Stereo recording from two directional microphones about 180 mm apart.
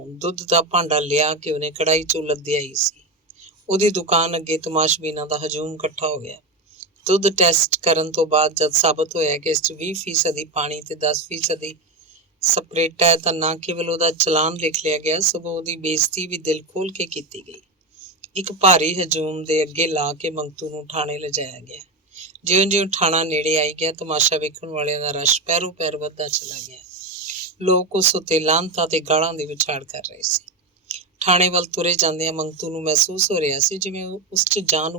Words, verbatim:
ਦੁੱਧ ਦਾ ਭਾਂਡਾ ਲਿਆ ਕੇ ਉਹਨੇ ਕੜਾਹੀ ਚੋਂ ਲੱਦਿਆਈ ਸੀ। ਉਹਦੀ ਦੁਕਾਨ ਅੱਗੇ ਤਮਾਸ਼ਬੀਨਾਂ ਦਾ ਹਜੂਮ ਇਕੱਠਾ ਹੋ ਗਿਆ। ਦੁੱਧ ਟੈਸਟ ਕਰਨ ਤੋਂ ਬਾਅਦ ਜਦ ਸਾਬਤ ਹੋਇਆ ਕਿ ਇਸ 'ਚ ਵੀਹ ਫੀਸਦੀ ਪਾਣੀ ਤੇ ਦਸ ਫੀਸਦੀ ਸਪਰੇਟਾ ਹੈ ਤਾਂ ਨਾ ਕੇਵਲ ਉਹਦਾ ਚਲਾਨ ਲਿਖ ਲਿਆ ਗਿਆ, ਸਗੋਂ ਉਹਦੀ ਬੇਇੱਜ਼ਤੀ ਵੀ ਦਿਲ ਖੋਲ੍ਹ ਕੇ ਕੀਤੀ ਗਈ। ਇੱਕ ਭਾਰੀ ਹਜੂਮ ਦੇ ਅੱਗੇ ਲਾ ਕੇ ਮੰਗਤੂ ਨੂੰ ਥਾਣੇ ਲਿਜਾਇਆ ਗਿਆ। ਜਿਉਂ ਜਿਉਂ ਥਾਣਾ ਨੇੜੇ ਆਈ ਗਿਆ, ਤਮਾਸ਼ਾ ਵੇਖਣ ਵਾਲਿਆਂ ਦਾ ਰਸ਼ ਪੈਰੋਂ ਪੈਰ ਵੱਧਦਾ ਚਲਾ ਗਿਆ। ਲੋਕ ਉਸ ਉੱਤੇ ਲਾਹਨਤਾਂ ਤੇ ਗਾਲਾਂ ਦੀ ਵਿਛਾੜ ਕਰ ਰਹੇ ਸੀ। ਥਾਣੇ ਵੱਲ ਤੁਰੇ ਜਾਂਦਿਆਂ ਮੰਗਤੂ ਨੂੰ ਮਹਿਸੂਸ ਹੋ ਰਿਹਾ ਸੀ ਜਿਵੇਂ ਉਸ 'ਚ ਜਾਨ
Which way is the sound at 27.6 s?
40° right (ahead or behind).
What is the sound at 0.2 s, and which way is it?
Speech, 40° right (ahead or behind).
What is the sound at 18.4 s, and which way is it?
Speech, 40° right (ahead or behind).